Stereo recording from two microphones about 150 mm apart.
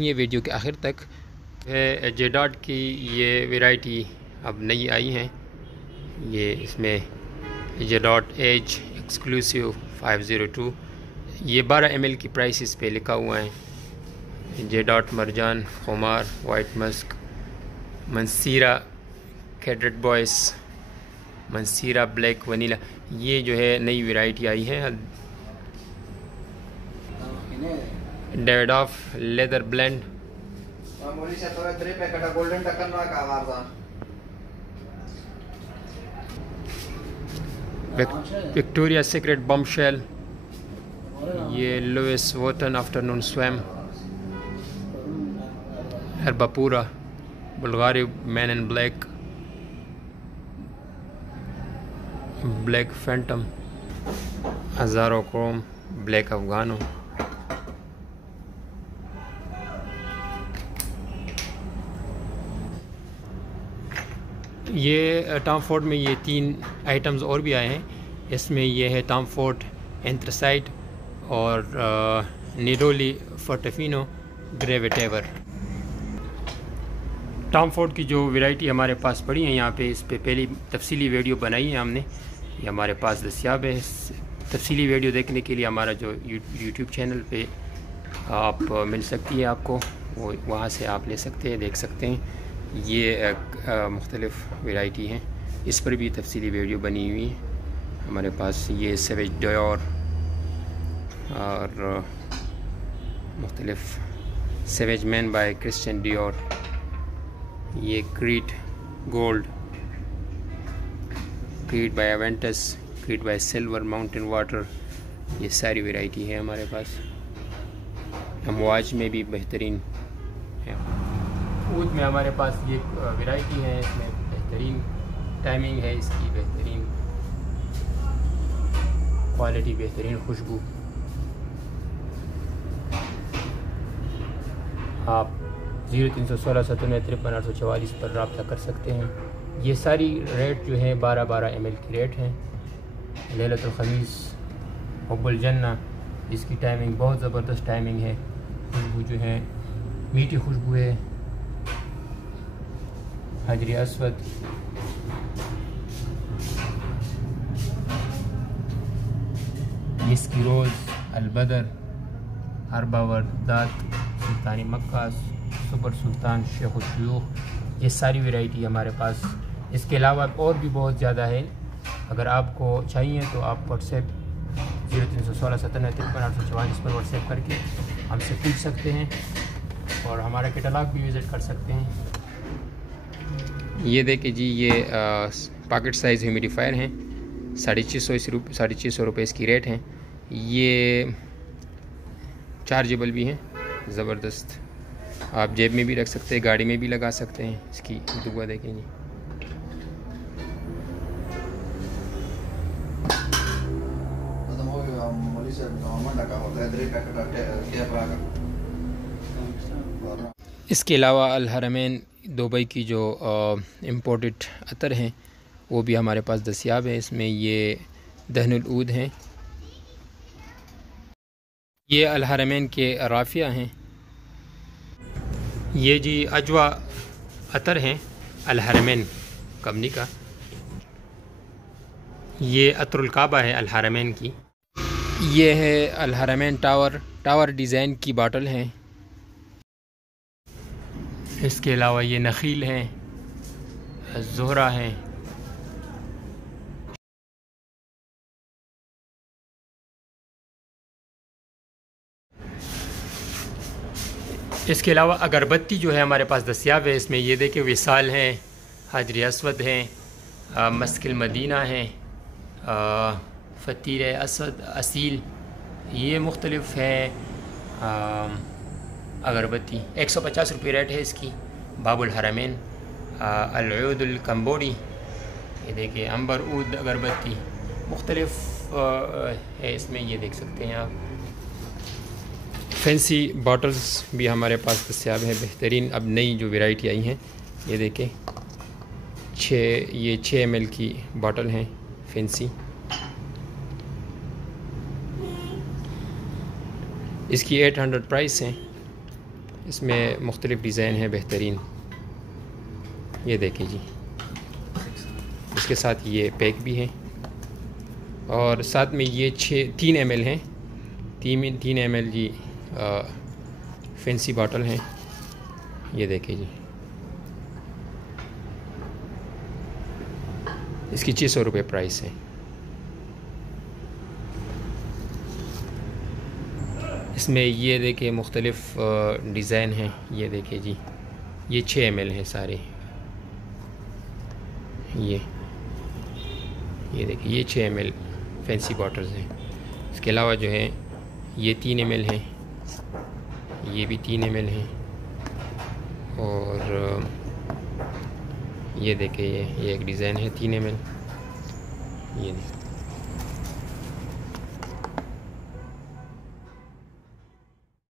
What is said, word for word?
ये वीडियो के आखिर तक है। जेडॉट की ये वैरायटी अब नई आई हैं, ये इसमें जेडॉट as exclusive five zero two, ये बारह एम एल की प्राइसेस पे लिखा हुआ है। जेडॉट मरजान, खुमार, white Musk, मंसीरा cadet boys, मंसीरा black vanilla, ये जो है नई वैरायटी आई है। Davidoff leather blend, Victoria secret bombshell, ये Louis वोटन afternoon swum, हरबापूरा, Bulgari man in black, black Phantom, हज़ारों क्रोम, ब्लैक अफगानो, ये टॉम फोर्ड में ये तीन आइटम्स और भी आए हैं। इसमें ये है टॉम फोर्ड एंथ्रासाइट और निडोली फोर्टेफिनो ग्रेविटेवर। टॉम फोर्ड की जो वैरायटी हमारे पास पड़ी है यहाँ पे, इस पे पहली तफसीली वीडियो बनाई है हमने, ये हमारे पास दस्तियाब है। तफसीली वीडियो देखने के लिए हमारा जो यूट्यूब चैनल पे आप मिल सकती है आपको, वो वहाँ से आप ले सकते हैं, देख सकते हैं। ये मुख्तलिफ़ वैरायटी हैं, इस पर भी तफसीली वीडियो बनी हुई है हमारे पास। ये सेवेज डयोर और मुख्तलिफ़, savage man bye Christian Dior, ये क्रीट gold, क्रीट bye Aventus, क्रीट bye silver mountain water, ये सारी वैरायटी है हमारे पास। अमवाज में भी बेहतरीन है। ऊद में हमारे पास ये वैरायटी है, इसमें बेहतरीन टाइमिंग है इसकी, बेहतरीन क्वालिटी, बेहतरीन खुशबू। आप ज़ीरो तीन सौ सोलह सतुन तिरपन आठ सौ चवालीस पर रब्ता कर सकते हैं। ये सारी रेट जो है बारह बारह एम एल की रेट है। लैलतुल खमीस हुब्बुल जन्ना, इसकी टाइमिंग बहुत ज़बरदस्त टाइमिंग है, खुशबू जो है मीठी खुशबू है। हजरी अस्वद, मिस्की रोज़, अलबदर, अरबावर दात, सुल्तानी मक्का, सुपर सुल्तान, शेख शुयूख, ये सारी वैरायटी हमारे पास। इसके अलावा और भी बहुत ज़्यादा है, अगर आपको चाहिए तो आप व्हाट्सएप जीरो तीन सौ सोलह सत्तर तिरपन आठ सौ चवालीस पर व्हाट्सएप करके हमसे पूछ सकते हैं और हमारा कैटलॉग भी विज़िट कर सकते हैं। ये देखिए जी, ये पॉकेट साइज़ ह्यूमिडिफायर हैं, साढ़े छः सौ इस रुपये साढ़े छः सौ रुपये इसकी रेट हैं। ये चार्जेबल भी हैं, ज़बरदस्त। आप जेब में भी रख सकते हैं, गाड़ी में भी लगा सकते हैं। इसकी दुआ देखें जी, इसके अलावा अल हरमैन दुबई की जो इम्पोर्टेड अतर हैं वो भी हमारे पास दस्तियाब है। इसमें ये दहनुल ऊद हैं, ये अल हरमैन के राफिया हैं, ये जी अजवा अतर हैं अल हरमैन कंपनी का, ये अतरुल काबा है अल हरमैन की, ये है अल हरमैन टावर टावर डिज़ाइन की बाटल हैं। इसके अलावा ये नखील हैं, ज़ोहरा हैं, इसके अलावा अगरबत्ती जो है हमारे पास दस्तियाब है। इसमें ये देखें विसाल हैं, हाजरी अस्वद हैं, मस्किल मदीना हैं, फ़तीर असद असील, ये मुख्तलिफ़ हैं अगरबत्ती। एक सौ पचास रुपये रेट है इसकी। बाबुल हरमैन अल-ऊदुल कंबोडी, ये देखिए अंबर ऊद अगरबत्ती मुख्तलिफ़ है इसमें, ये देख सकते हैं आप। फैंसी बॉटल्स भी हमारे पास दस्तियाब है, बेहतरीन अब नई जो वैरायटी आई हैं। ये देखें छः ये छः एम एल की बॉटल हैं फैंसी। इसकी एट हंड्रेड प्राइस हैं। इसमें मुख्तलिफ़ डिज़ाइन है बेहतरीन, ये देखें जी। इसके साथ ये पैक भी हैं और साथ में ये छः तीन एम एल हैं, तीन तीन एम एल जी आ, फैंसी बॉटल हैं, ये देखें जी। इसकी छः सौ रुपये प्राइस है। इसमें ये देखें मुख्तलिफ़ डिज़ाइन हैं, ये देखें जी। ये छः एम एल हैं सारे, ये ये देखें ये छः एम एल फैंसी बॉटल्स हैं। इसके अलावा जो है ये तीन एम एल हैं, ये भी तीन एम एल हैं, और ये देखें ये ये एक डिज़ाइन है तीन एम एल, ये नहीं।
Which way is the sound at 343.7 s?
Centre (ahead or behind).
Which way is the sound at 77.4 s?
10° left (ahead or behind).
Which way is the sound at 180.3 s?
15° right (ahead or behind).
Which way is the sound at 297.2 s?
5° left (ahead or behind).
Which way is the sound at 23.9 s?
15° left (ahead or behind).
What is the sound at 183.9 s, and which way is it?
Speech, 5° left (ahead or behind).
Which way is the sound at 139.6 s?
10° left (ahead or behind).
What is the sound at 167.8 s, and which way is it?
Speech, 5° left (ahead or behind).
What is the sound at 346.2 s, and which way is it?
Speech, centre (ahead or behind).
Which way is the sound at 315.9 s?
Centre (ahead or behind).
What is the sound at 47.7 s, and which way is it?
Speech, 5° left (ahead or behind).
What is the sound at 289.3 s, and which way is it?
Speech, centre (ahead or behind).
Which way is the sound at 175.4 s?
5° right (ahead or behind).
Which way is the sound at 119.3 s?
5° left (ahead or behind).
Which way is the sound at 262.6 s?
5° right (ahead or behind).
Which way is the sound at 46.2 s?
5° left (ahead or behind).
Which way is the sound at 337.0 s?
5° left (ahead or behind).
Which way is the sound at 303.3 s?
Centre (ahead or behind).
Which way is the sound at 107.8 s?
10° left (ahead or behind).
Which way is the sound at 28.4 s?
5° left (ahead or behind).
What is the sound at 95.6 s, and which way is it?
Speech, 5° left (ahead or behind).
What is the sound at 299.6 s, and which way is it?
Speech, centre (ahead or behind).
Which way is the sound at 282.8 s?
Centre (ahead or behind).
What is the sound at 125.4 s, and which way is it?
Speech, 5° right (ahead or behind).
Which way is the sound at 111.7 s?
10° left (ahead or behind).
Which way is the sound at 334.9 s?
5° left (ahead or behind).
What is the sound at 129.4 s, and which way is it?
Speech, centre (ahead or behind).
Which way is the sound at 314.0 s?
Centre (ahead or behind).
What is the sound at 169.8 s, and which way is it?
Speech, 5° left (ahead or behind).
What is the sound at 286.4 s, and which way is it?
Speech, centre (ahead or behind).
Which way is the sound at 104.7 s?
10° left (ahead or behind).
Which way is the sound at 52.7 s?
10° left (ahead or behind).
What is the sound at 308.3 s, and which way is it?
A man's voice, 5° left (ahead or behind).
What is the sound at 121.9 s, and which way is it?
Speech, 15° right (ahead or behind).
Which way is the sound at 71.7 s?
5° left (ahead or behind).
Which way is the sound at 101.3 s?
10° left (ahead or behind).